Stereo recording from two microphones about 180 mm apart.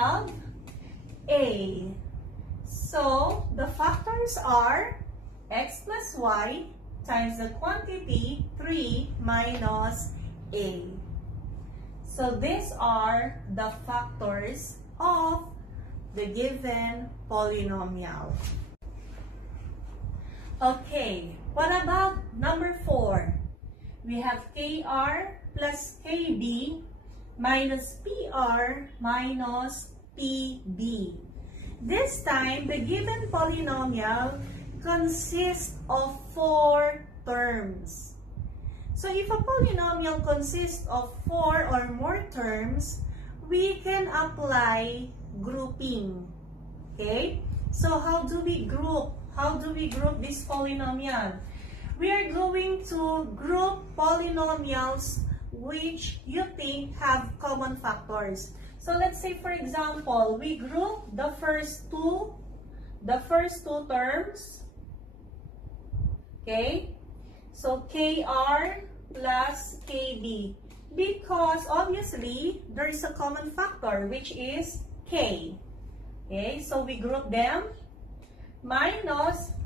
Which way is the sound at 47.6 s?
15° right (ahead or behind).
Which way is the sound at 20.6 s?
10° right (ahead or behind).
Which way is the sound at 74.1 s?
Centre (ahead or behind).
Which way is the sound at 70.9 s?
5° right (ahead or behind).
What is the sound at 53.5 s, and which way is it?
A woman's voice, 15° right (ahead or behind).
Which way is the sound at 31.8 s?
15° right (ahead or behind).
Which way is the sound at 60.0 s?
5° right (ahead or behind).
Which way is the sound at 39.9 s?
15° right (ahead or behind).